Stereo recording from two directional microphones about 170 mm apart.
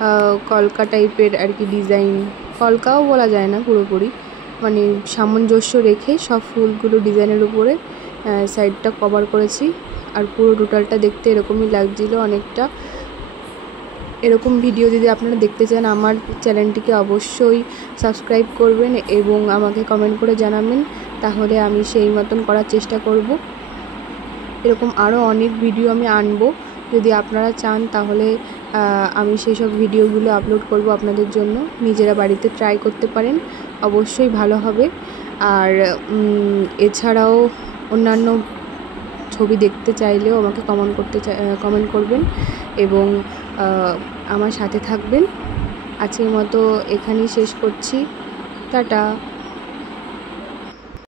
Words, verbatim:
কলকা টাইপের আর কি ডিজাইন, কলকাও বলা যায় না পুরোপুরি, মানে সামঞ্জস্য রেখে সব ফুলগুলো ডিজাইনের উপরে সাইডটা কভার করেছি। আর পুরো টোটালটা দেখতে এরকমই লাগছিল অনেকটা। এরকম ভিডিও যদি আপনারা দেখতে চান আমার চ্যানেলটিকে অবশ্যই সাবস্ক্রাইব করবেন এবং আমাকে কমেন্ট করে জানাবেন, তাহলে আমি সেই মতন করার চেষ্টা করব। এরকম আরও অনেক ভিডিও আমি আনবো, যদি আপনারা চান তাহলে আমি সেই সব ভিডিওগুলো আপলোড করব আপনাদের জন্য। নিজেরা বাড়িতে ট্রাই করতে পারেন, অবশ্যই ভালো হবে। আর এছাড়াও অন্যান্য ছবি দেখতে চাইলেও আমাকে কমেন্ট করতে কমেন্ট করবেন এবং আমার সাথে থাকবেন। আজকের মতো এখানেই শেষ করছি, টাটা।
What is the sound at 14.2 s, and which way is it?
Speech, 55° right (ahead or behind).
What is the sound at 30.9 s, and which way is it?
Speech, 50° right (ahead or behind).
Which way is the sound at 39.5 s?
50° right (ahead or behind).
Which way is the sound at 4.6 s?
45° right (ahead or behind).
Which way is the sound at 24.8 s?
40° right (ahead or behind).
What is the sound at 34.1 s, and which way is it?
Speech, 50° right (ahead or behind).